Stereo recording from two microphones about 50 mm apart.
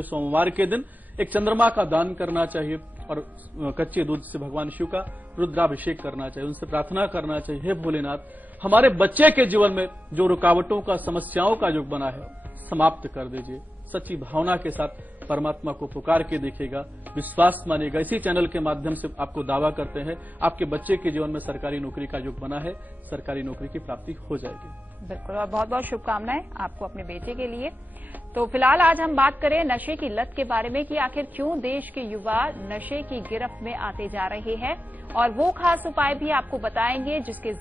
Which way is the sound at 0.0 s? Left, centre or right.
Right.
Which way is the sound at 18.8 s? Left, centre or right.
Right.